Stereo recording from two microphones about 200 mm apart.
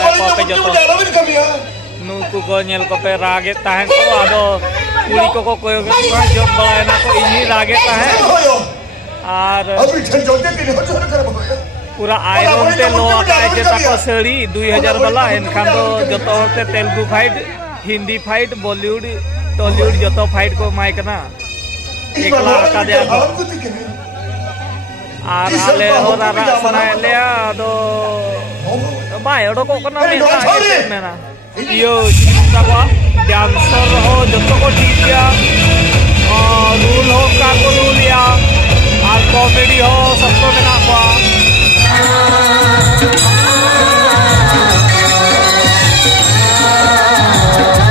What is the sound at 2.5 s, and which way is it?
Speech, 5° right (ahead or behind).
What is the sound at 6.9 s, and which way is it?
Speech, 40° right (ahead or behind).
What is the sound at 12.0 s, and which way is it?
Speech, 10° right (ahead or behind).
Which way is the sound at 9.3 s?
10° right (ahead or behind).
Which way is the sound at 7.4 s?
5° right (ahead or behind).